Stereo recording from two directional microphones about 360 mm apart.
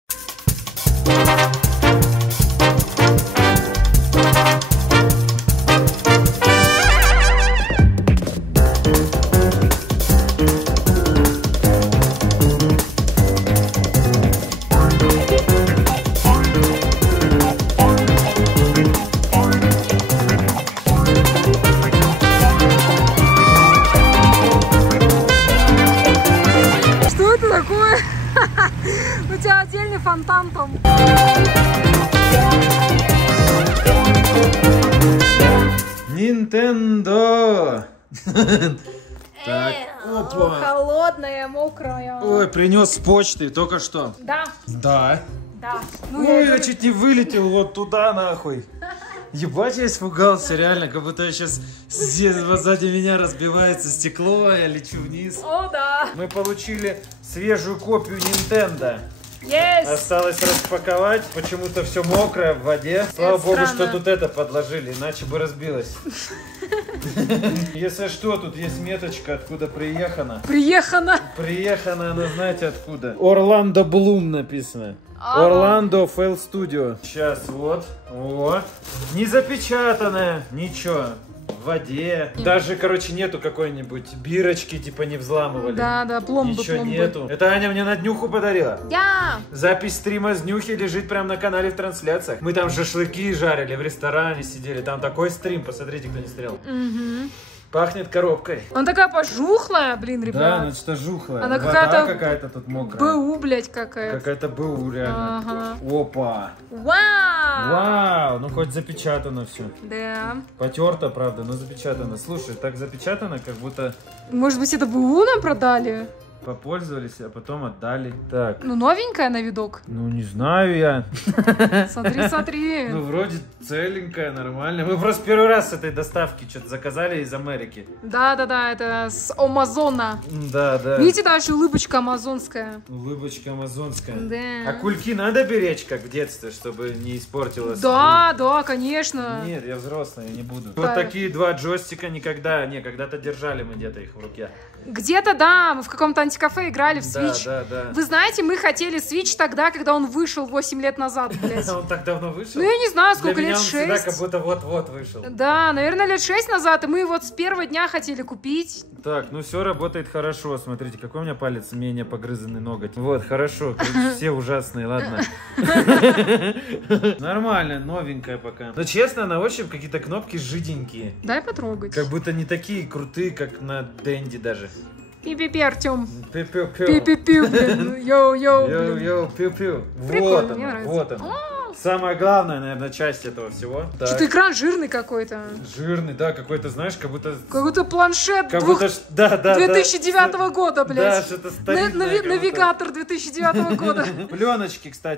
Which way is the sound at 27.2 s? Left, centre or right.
Centre.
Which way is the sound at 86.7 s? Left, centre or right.
Centre.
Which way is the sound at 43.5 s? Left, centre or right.
Centre.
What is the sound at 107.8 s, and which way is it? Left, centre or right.
Speech, centre.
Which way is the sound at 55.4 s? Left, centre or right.
Centre.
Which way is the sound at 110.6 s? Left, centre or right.
Centre.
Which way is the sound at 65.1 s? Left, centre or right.
Centre.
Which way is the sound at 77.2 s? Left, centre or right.
Centre.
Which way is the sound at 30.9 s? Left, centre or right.
Centre.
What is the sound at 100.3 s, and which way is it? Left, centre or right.
A man's voice, centre.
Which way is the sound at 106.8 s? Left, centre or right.
Centre.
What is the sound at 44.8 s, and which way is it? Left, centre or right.
A man's voice, left.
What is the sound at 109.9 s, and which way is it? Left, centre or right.
Speech, centre.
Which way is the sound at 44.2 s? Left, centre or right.
Centre.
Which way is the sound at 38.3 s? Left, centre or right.
Centre.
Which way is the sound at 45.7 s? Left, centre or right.
Centre.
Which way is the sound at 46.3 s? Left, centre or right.
Left.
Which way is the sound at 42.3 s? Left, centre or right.
Centre.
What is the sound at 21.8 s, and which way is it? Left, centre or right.
Music, centre.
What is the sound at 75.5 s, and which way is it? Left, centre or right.
Speech, centre.